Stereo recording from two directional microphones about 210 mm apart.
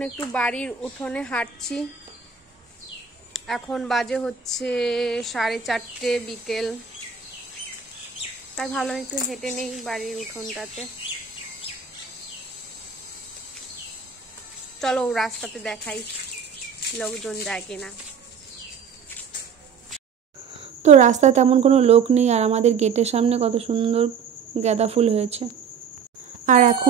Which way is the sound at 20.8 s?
35° right (ahead or behind).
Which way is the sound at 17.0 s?
Centre (ahead or behind).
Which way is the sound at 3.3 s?
Centre (ahead or behind).